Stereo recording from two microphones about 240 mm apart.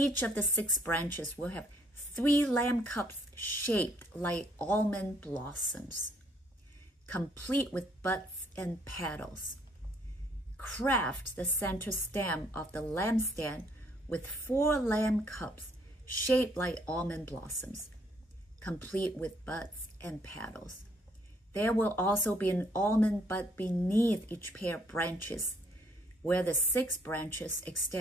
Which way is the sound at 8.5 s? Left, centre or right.
Centre.